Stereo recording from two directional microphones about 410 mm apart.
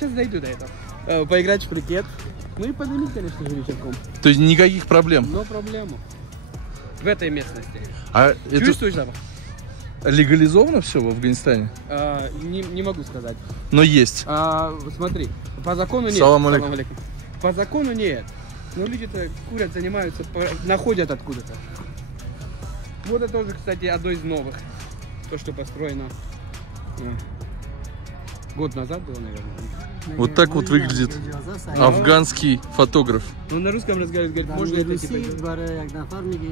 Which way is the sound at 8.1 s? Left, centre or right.
Right.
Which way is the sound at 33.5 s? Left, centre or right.
Left.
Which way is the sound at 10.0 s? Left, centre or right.
Right.